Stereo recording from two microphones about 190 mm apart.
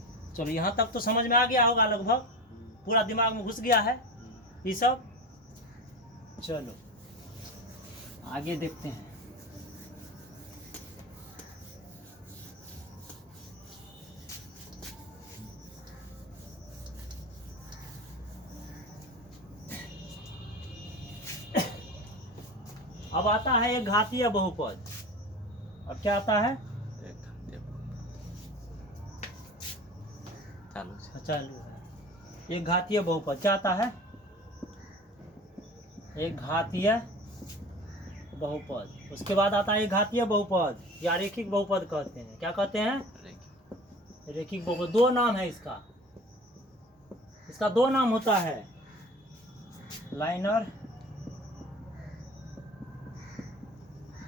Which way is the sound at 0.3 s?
50° left (ahead or behind).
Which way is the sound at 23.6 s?
20° left (ahead or behind).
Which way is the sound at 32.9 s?
20° left (ahead or behind).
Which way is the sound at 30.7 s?
5° left (ahead or behind).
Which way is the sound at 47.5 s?
Centre (ahead or behind).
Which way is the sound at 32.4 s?
40° left (ahead or behind).